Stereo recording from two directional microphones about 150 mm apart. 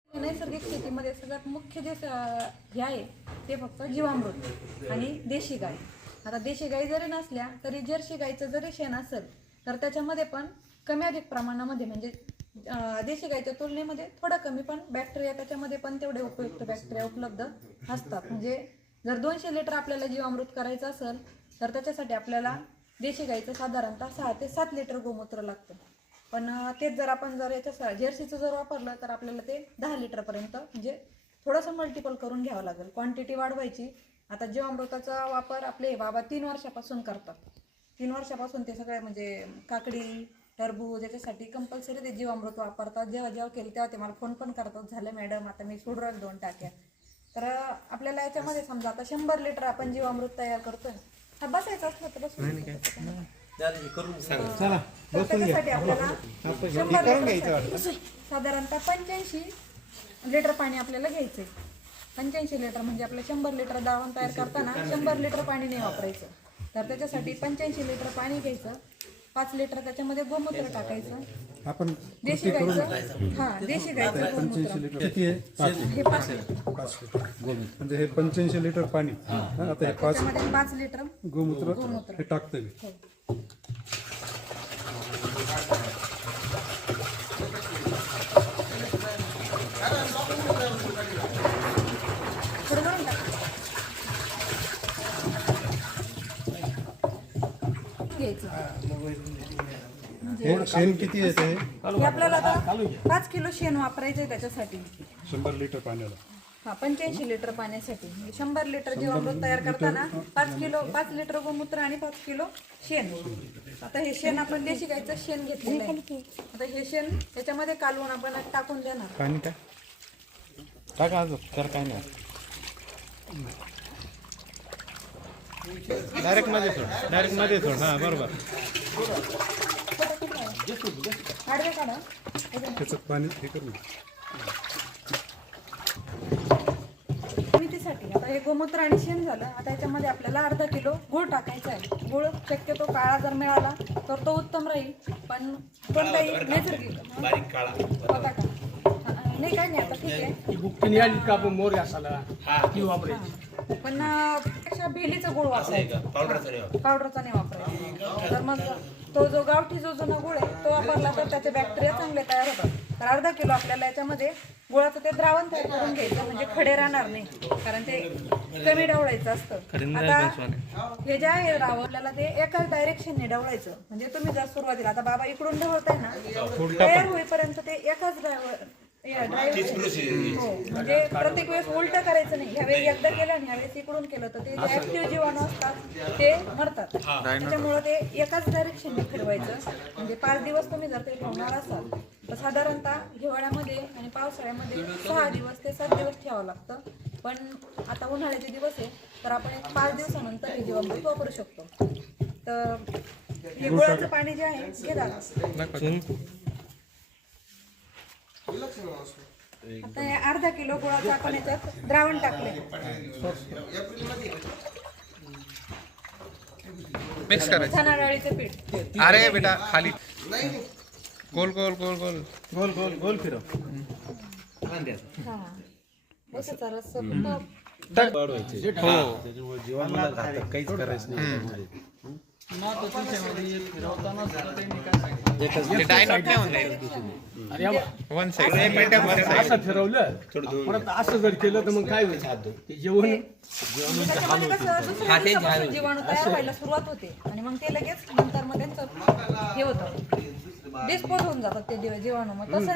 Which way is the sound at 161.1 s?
30° left (ahead or behind).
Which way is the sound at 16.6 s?
35° left (ahead or behind).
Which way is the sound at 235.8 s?
35° left (ahead or behind).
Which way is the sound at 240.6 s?
15° left (ahead or behind).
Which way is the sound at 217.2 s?
30° left (ahead or behind).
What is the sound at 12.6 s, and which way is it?
A woman's voice, 35° left (ahead or behind).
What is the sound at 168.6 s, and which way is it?
A woman's voice, 35° left (ahead or behind).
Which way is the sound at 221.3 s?
30° left (ahead or behind).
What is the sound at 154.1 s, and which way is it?
Speech, 20° left (ahead or behind).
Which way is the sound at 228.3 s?
30° right (ahead or behind).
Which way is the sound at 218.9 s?
25° left (ahead or behind).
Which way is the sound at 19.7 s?
35° left (ahead or behind).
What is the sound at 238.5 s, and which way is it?
A man's voice, 85° left.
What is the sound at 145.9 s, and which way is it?
Speech, 50° left (ahead or behind).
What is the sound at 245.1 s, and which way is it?
A man's voice, 90° left.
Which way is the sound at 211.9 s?
50° left (ahead or behind).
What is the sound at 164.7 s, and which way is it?
A woman's voice, 40° left (ahead or behind).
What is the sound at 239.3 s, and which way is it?
A man's voice, 25° left (ahead or behind).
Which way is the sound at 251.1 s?
35° left (ahead or behind).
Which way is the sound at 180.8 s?
40° left (ahead or behind).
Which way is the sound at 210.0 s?
55° left (ahead or behind).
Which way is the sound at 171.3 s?
25° left (ahead or behind).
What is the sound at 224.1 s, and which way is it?
Dog, 20° right (ahead or behind).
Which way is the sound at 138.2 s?
45° left (ahead or behind).